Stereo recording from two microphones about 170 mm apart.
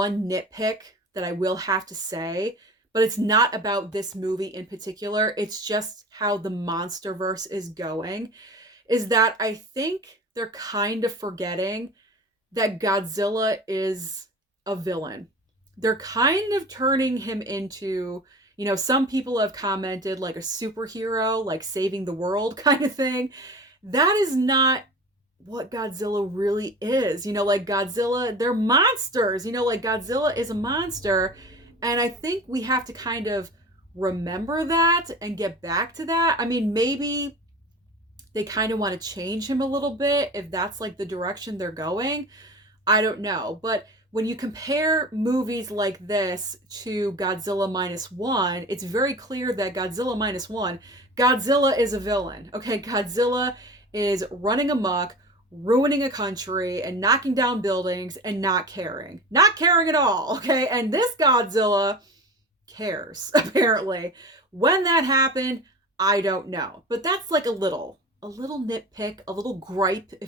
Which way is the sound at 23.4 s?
20° right (ahead or behind).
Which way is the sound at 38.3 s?
20° right (ahead or behind).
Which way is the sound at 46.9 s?
25° right (ahead or behind).